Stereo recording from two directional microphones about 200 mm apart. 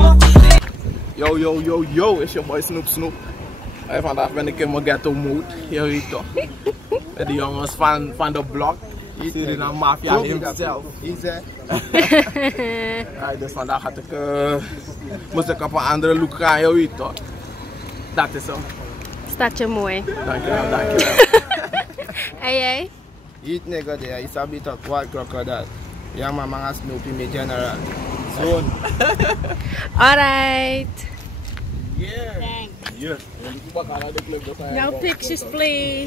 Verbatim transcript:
Yo, yo, yo, yo, it's your boy Snoop Snoop. Hey, vandaag ben ik in mijn ghetto mood, je weet toch. Met de jongens van, van de blok. Suriname Mafia himself. Ja, dus vandaag had ik, uh, moest ik op een andere look gaan, je weet toch. Dat is zo. Staat je mooi. Dankjewel, dankjewel. En jij? Eat nigga there, it's a bit of what crocodile. Ja, maar man, Snoopy me general. Zoon. Alright. Yeah. Thanks. Yeah. No pictures, please.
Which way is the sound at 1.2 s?
Centre (ahead or behind).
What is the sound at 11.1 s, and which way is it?
Speech, 10° left (ahead or behind).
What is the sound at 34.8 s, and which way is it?
Speech, 50° left (ahead or behind).